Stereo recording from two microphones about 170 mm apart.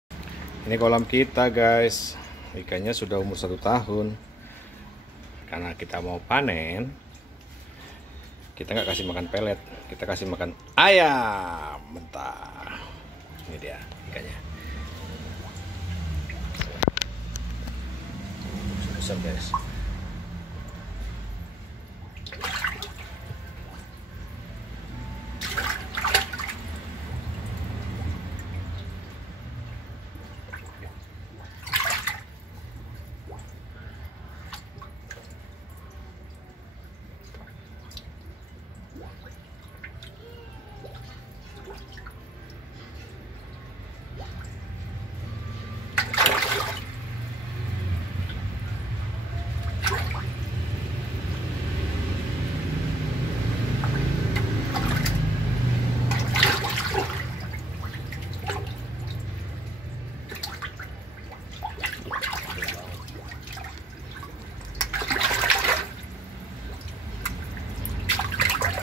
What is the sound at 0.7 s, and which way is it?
Speech, 20° left (ahead or behind).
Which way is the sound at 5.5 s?
5° left (ahead or behind).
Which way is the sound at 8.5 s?
5° left (ahead or behind).